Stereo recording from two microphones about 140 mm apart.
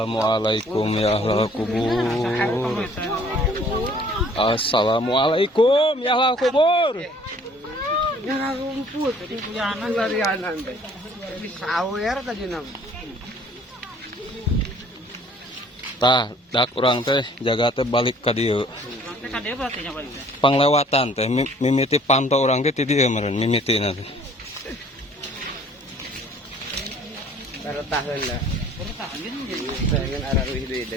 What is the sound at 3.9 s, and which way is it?
Speech, 40° left (ahead or behind).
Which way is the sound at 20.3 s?
40° left (ahead or behind).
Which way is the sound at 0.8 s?
45° left (ahead or behind).